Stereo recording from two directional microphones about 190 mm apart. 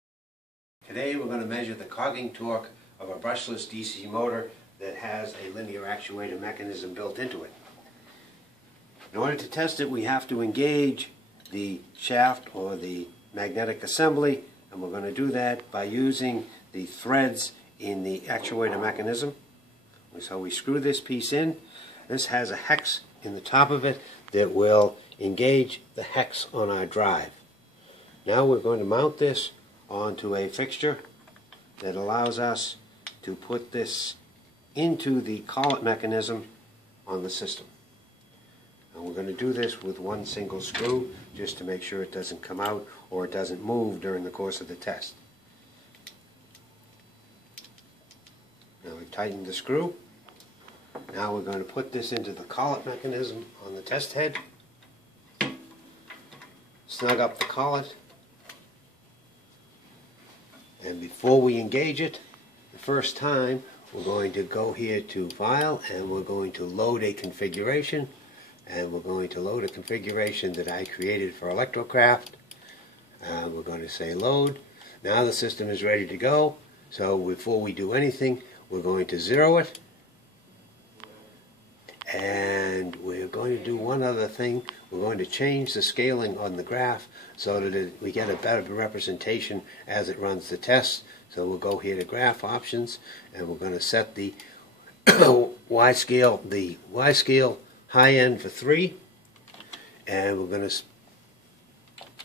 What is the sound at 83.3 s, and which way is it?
Speech, 50° left (ahead or behind).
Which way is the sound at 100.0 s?
55° left (ahead or behind).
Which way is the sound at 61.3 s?
35° left (ahead or behind).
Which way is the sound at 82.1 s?
55° left (ahead or behind).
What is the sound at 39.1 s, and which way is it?
Speech, 10° left (ahead or behind).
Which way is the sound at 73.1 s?
50° left (ahead or behind).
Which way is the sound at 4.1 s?
Centre (ahead or behind).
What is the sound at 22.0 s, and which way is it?
Speech, 25° left (ahead or behind).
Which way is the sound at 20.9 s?
65° left (ahead or behind).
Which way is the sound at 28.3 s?
30° left (ahead or behind).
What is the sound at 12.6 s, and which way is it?
Speech, 20° left (ahead or behind).